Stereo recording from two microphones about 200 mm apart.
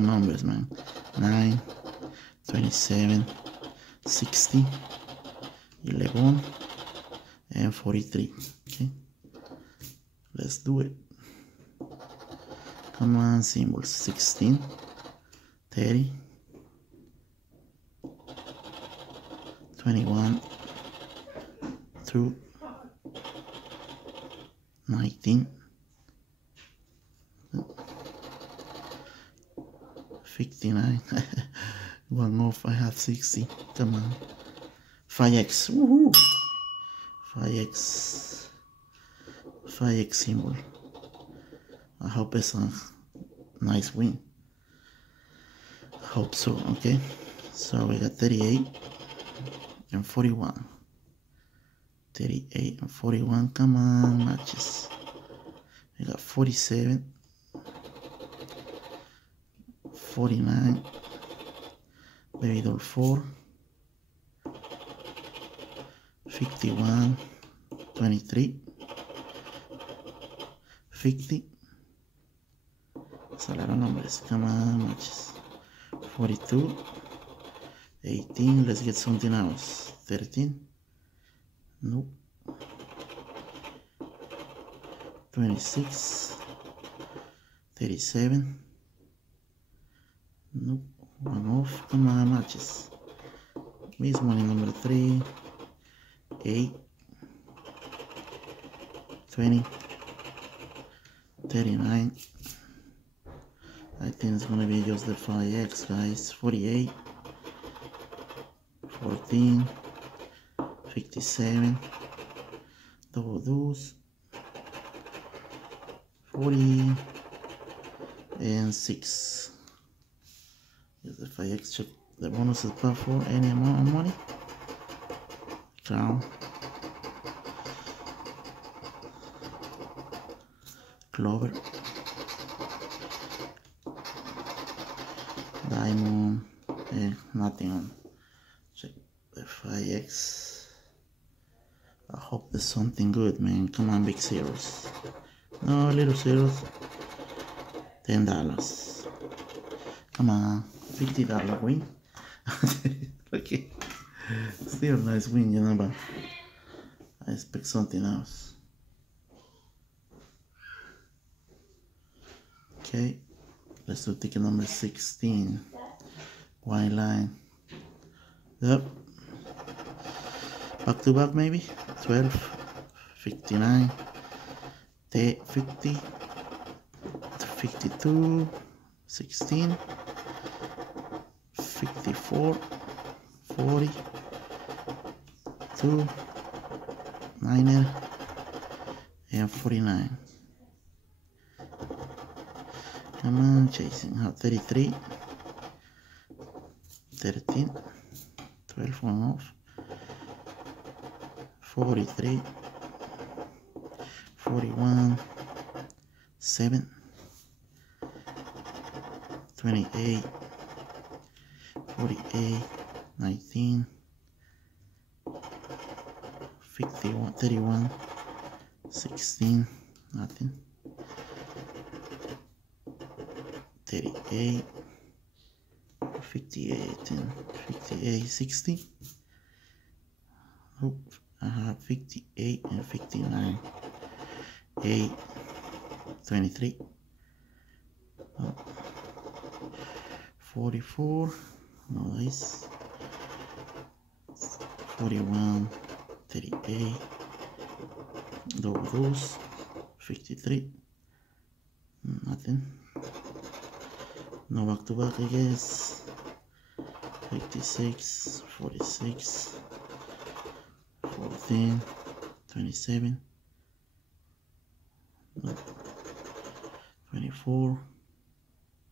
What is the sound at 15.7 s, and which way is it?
Speech, centre (ahead or behind).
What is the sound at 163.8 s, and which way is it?
Speech, 15° right (ahead or behind).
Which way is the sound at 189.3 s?
45° right (ahead or behind).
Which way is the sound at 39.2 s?
Centre (ahead or behind).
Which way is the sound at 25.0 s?
Centre (ahead or behind).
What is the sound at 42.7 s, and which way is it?
Speech, centre (ahead or behind).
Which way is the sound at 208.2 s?
Centre (ahead or behind).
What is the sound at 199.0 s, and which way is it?
Speech, 45° right (ahead or behind).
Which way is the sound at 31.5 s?
40° right (ahead or behind).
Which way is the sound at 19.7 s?
Centre (ahead or behind).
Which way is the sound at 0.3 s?
Centre (ahead or behind).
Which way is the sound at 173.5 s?
35° right (ahead or behind).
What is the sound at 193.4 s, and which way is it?
Speech, centre (ahead or behind).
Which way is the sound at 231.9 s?
Centre (ahead or behind).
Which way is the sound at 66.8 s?
15° right (ahead or behind).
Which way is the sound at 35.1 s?
35° right (ahead or behind).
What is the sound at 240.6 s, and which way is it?
Speech, 40° right (ahead or behind).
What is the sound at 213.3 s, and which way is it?
Speech, centre (ahead or behind).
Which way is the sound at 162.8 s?
15° right (ahead or behind).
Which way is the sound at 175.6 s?
Centre (ahead or behind).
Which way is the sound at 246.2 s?
35° right (ahead or behind).